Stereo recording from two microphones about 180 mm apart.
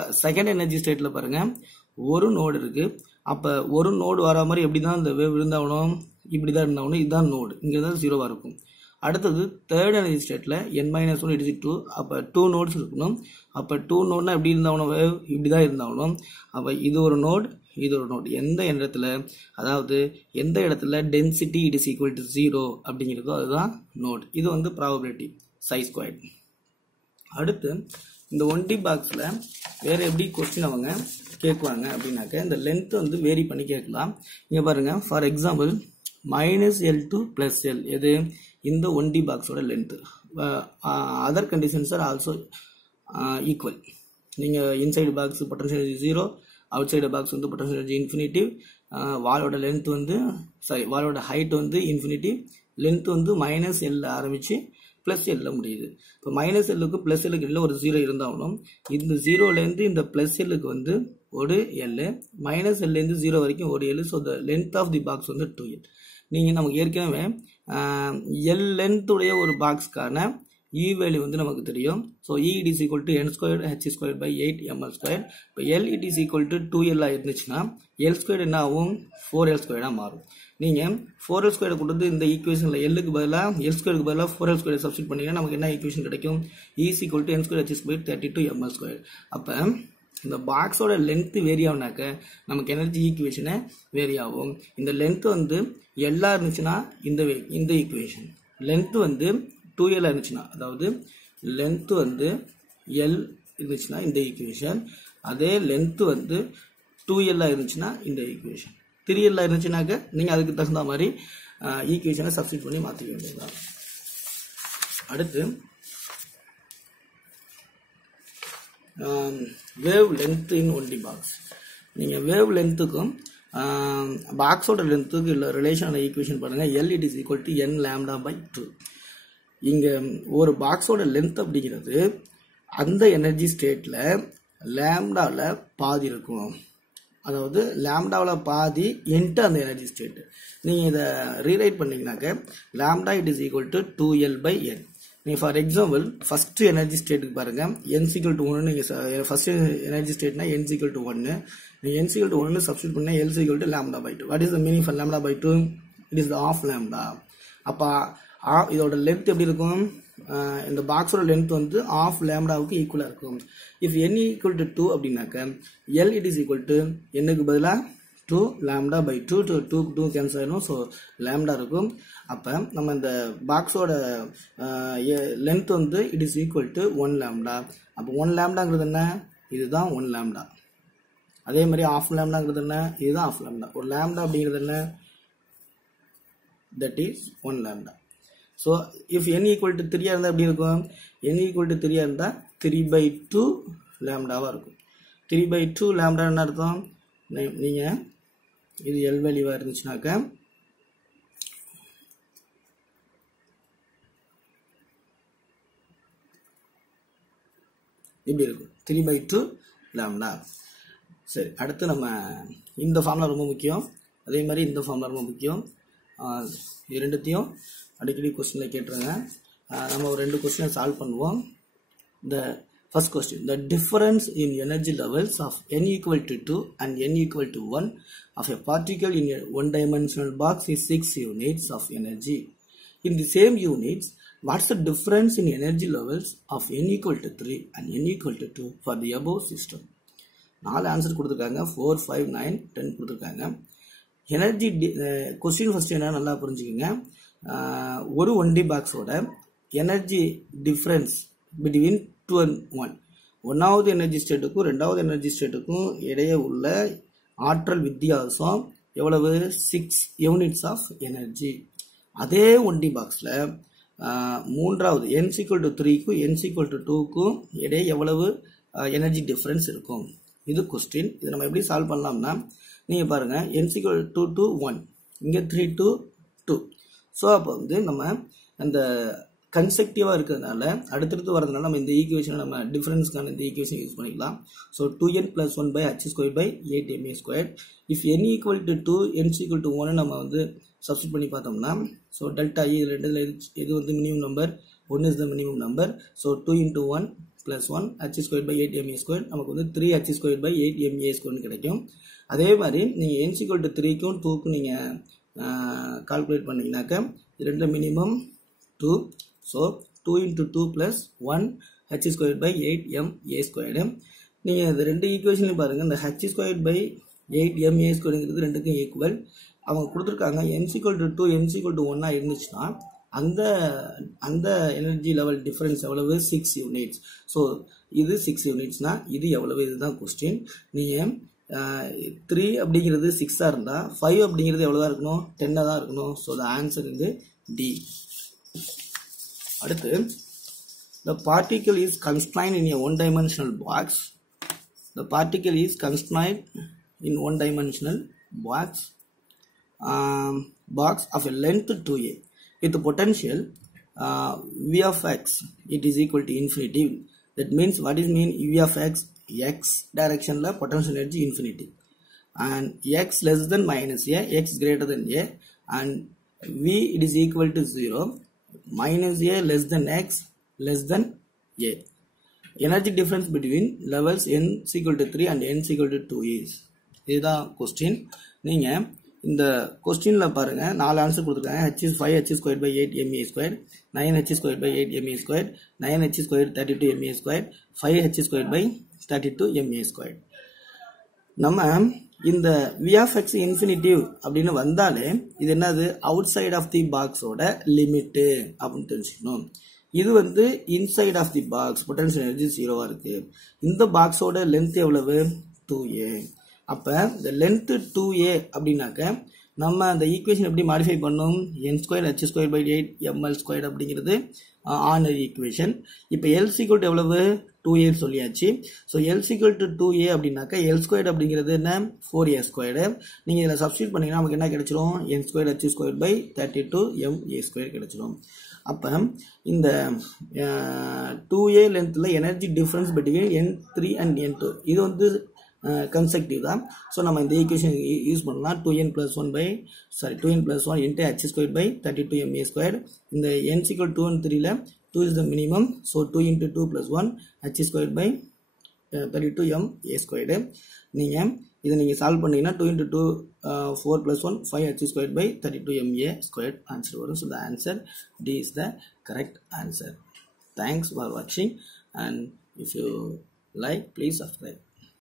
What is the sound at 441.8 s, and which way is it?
Speech, 10° right (ahead or behind).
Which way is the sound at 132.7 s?
10° right (ahead or behind).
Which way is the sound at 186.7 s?
15° right (ahead or behind).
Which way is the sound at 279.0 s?
15° right (ahead or behind).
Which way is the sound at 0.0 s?
10° right (ahead or behind).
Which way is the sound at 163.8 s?
10° right (ahead or behind).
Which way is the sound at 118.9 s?
5° right (ahead or behind).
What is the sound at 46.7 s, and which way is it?
Speech, 10° right (ahead or behind).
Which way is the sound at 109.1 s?
Centre (ahead or behind).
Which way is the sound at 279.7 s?
15° right (ahead or behind).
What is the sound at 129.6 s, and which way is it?
Speech, 10° right (ahead or behind).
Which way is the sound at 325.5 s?
25° right (ahead or behind).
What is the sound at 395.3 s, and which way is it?
Speech, 15° right (ahead or behind).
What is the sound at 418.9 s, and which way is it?
Speech, 5° right (ahead or behind).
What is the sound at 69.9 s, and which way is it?
A man's voice, 10° right (ahead or behind).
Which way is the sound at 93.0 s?
Centre (ahead or behind).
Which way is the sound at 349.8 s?
15° right (ahead or behind).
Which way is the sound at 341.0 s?
15° right (ahead or behind).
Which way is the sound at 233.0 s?
10° right (ahead or behind).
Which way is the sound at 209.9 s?
15° right (ahead or behind).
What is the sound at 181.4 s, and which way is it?
Speech, 10° right (ahead or behind).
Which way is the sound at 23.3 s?
10° right (ahead or behind).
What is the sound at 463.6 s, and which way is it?
Speech, centre (ahead or behind).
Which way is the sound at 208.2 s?
15° right (ahead or behind).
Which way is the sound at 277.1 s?
15° right (ahead or behind).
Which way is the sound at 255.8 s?
10° right (ahead or behind).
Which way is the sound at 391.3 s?
15° right (ahead or behind).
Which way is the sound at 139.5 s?
10° right (ahead or behind).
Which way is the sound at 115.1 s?
10° right (ahead or behind).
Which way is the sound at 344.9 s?
5° right (ahead or behind).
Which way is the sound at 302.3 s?
20° right (ahead or behind).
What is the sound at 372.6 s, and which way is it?
Speech, 10° right (ahead or behind).